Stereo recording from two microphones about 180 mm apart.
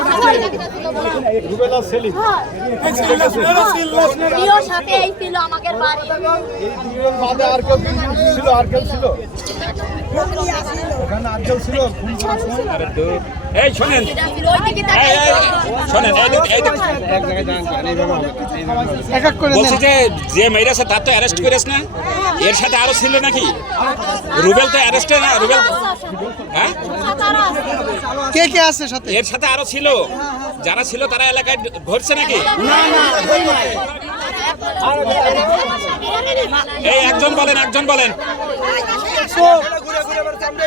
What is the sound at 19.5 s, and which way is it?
Speech, 60° left (ahead or behind).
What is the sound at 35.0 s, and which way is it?
Speech, 35° left (ahead or behind).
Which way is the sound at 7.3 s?
30° left (ahead or behind).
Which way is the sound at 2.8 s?
30° right (ahead or behind).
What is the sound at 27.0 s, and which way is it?
Speech, 30° left (ahead or behind).